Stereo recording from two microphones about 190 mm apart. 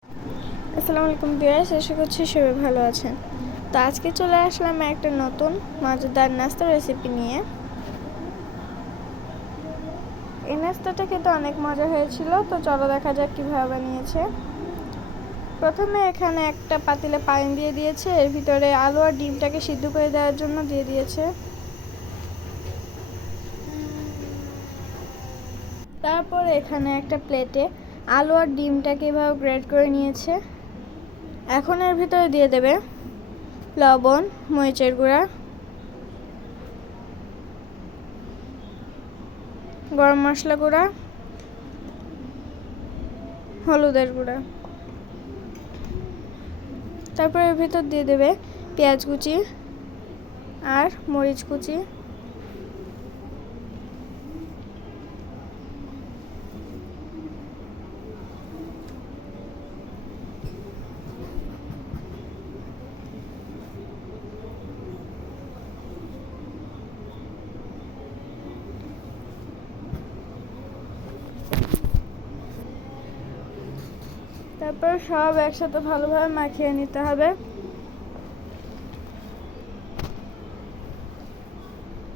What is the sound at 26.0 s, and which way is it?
A woman's voice, 30° left (ahead or behind).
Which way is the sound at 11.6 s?
20° right (ahead or behind).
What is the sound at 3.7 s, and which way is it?
Speech, 30° left (ahead or behind).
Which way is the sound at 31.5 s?
25° left (ahead or behind).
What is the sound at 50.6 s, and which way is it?
A woman's voice, 25° left (ahead or behind).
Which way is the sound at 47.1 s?
25° left (ahead or behind).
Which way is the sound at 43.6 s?
25° left (ahead or behind).